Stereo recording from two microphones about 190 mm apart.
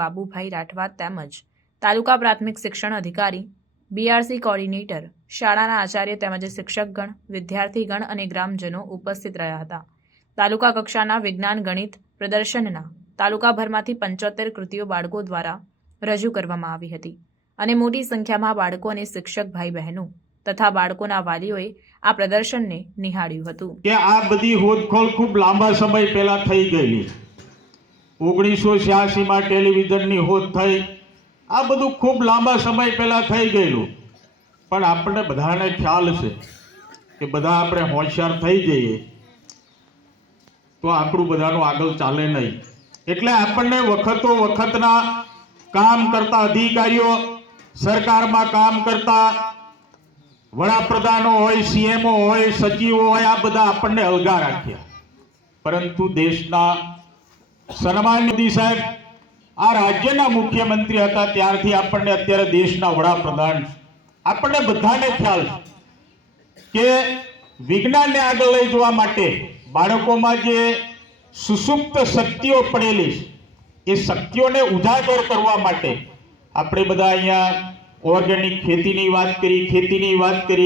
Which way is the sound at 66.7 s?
30° right (ahead or behind).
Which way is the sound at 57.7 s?
30° right (ahead or behind).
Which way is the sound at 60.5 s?
35° right (ahead or behind).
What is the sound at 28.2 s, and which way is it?
A man's voice, 35° right (ahead or behind).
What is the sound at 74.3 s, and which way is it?
Speech, 30° right (ahead or behind).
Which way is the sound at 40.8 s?
35° right (ahead or behind).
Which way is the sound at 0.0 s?
15° right (ahead or behind).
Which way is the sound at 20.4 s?
15° right (ahead or behind).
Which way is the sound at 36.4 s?
70° left (ahead or behind).